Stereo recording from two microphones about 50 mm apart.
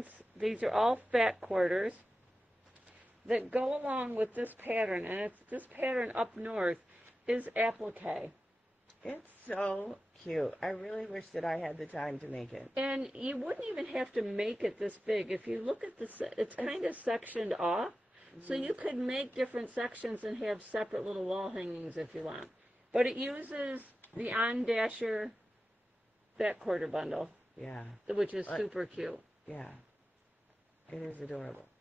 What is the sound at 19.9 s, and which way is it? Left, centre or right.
Speech, right.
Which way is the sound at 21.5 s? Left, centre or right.
Right.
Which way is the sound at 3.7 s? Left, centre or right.
Right.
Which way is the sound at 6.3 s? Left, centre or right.
Centre.